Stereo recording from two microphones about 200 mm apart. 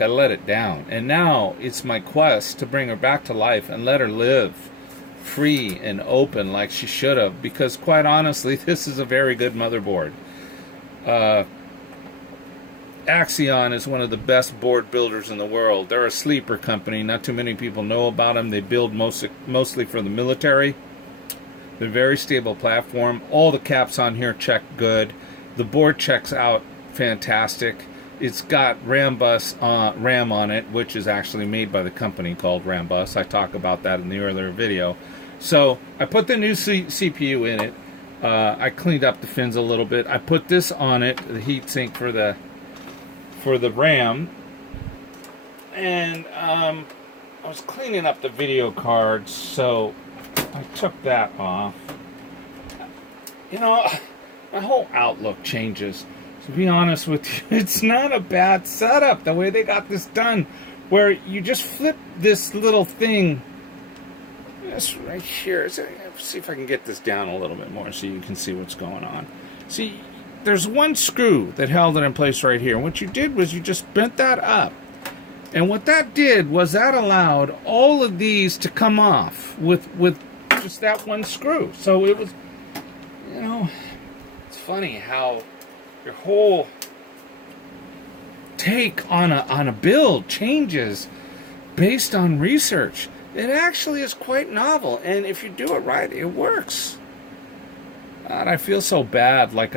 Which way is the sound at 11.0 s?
50° left (ahead or behind).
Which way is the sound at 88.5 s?
50° left (ahead or behind).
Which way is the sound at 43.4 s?
45° left (ahead or behind).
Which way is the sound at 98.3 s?
45° left (ahead or behind).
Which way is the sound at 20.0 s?
50° left (ahead or behind).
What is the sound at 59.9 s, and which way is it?
Speech, 50° left (ahead or behind).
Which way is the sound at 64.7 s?
45° left (ahead or behind).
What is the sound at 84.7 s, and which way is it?
Speech, 50° left (ahead or behind).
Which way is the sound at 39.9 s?
50° left (ahead or behind).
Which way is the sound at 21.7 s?
50° left (ahead or behind).